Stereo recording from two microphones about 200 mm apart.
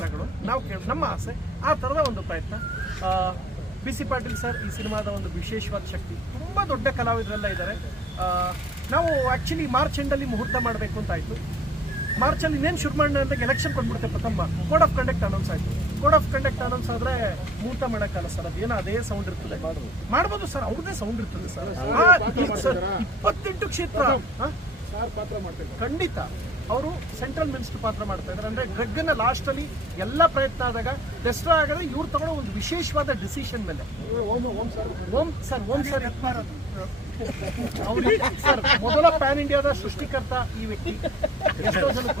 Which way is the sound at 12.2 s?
15° right (ahead or behind).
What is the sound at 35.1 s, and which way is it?
Speech, 15° right (ahead or behind).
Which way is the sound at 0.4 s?
15° right (ahead or behind).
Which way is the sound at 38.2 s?
30° left (ahead or behind).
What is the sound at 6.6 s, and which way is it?
Speech, 15° right (ahead or behind).